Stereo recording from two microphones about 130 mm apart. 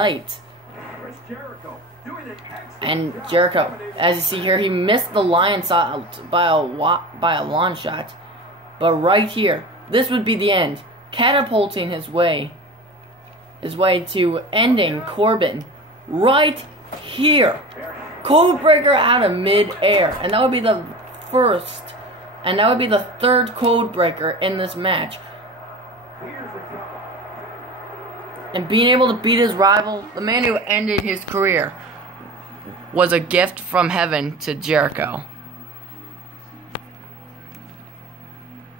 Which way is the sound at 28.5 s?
40° right (ahead or behind).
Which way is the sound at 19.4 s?
45° right (ahead or behind).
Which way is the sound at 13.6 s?
45° right (ahead or behind).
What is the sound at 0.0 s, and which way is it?
A woman's voice, 40° right (ahead or behind).